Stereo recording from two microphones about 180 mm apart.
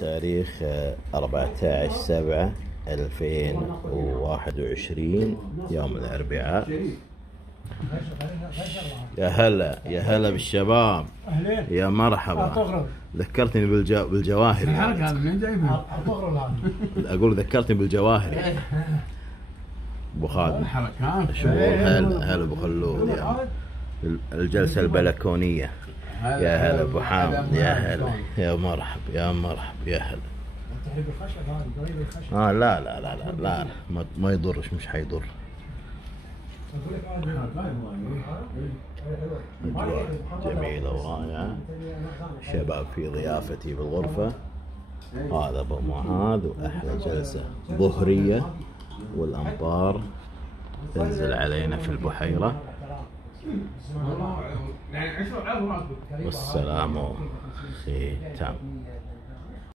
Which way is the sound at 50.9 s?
15° left (ahead or behind).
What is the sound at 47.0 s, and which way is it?
Speech, 20° left (ahead or behind).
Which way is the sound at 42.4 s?
15° left (ahead or behind).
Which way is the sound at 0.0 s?
20° left (ahead or behind).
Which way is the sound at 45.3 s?
5° left (ahead or behind).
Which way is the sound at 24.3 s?
10° left (ahead or behind).